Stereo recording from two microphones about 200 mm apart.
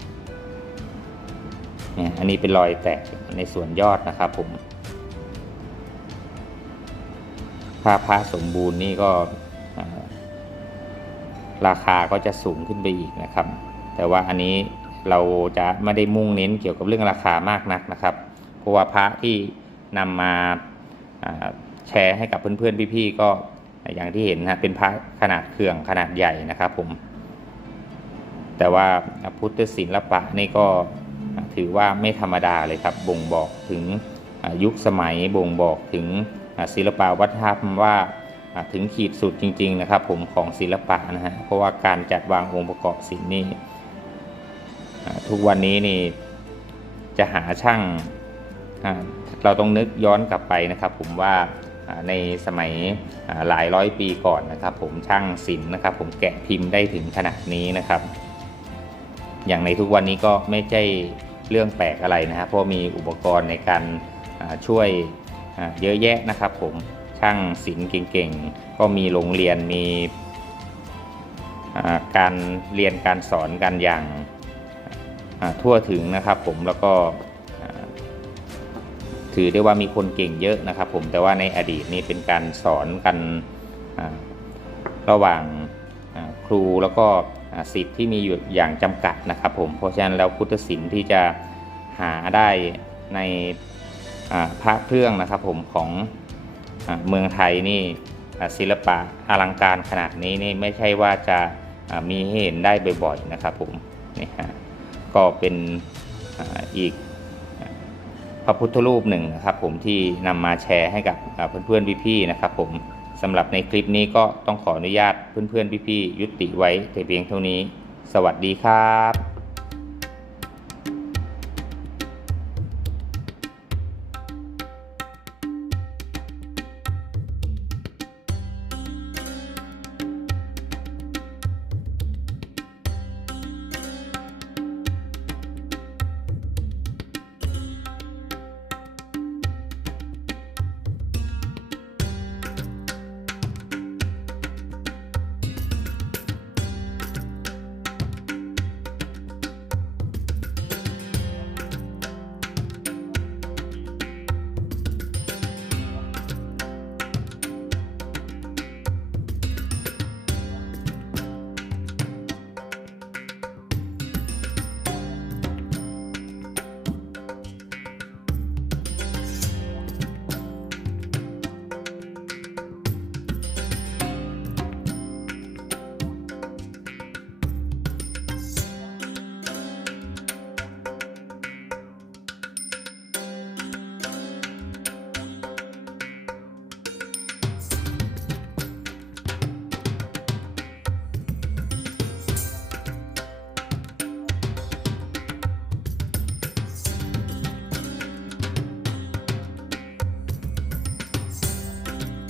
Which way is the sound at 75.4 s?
5° right (ahead or behind).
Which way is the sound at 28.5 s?
5° right (ahead or behind).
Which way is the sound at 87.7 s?
30° left (ahead or behind).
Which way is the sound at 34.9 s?
5° right (ahead or behind).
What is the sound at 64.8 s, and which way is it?
Speech, 5° right (ahead or behind).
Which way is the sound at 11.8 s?
Centre (ahead or behind).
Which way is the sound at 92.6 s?
5° right (ahead or behind).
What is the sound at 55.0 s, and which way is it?
Speech, 15° right (ahead or behind).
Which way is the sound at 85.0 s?
5° right (ahead or behind).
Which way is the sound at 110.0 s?
Centre (ahead or behind).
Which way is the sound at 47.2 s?
5° right (ahead or behind).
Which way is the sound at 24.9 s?
5° left (ahead or behind).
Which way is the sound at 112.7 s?
5° right (ahead or behind).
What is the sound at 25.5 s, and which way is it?
Speech, 10° right (ahead or behind).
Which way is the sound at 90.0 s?
5° right (ahead or behind).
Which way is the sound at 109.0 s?
5° right (ahead or behind).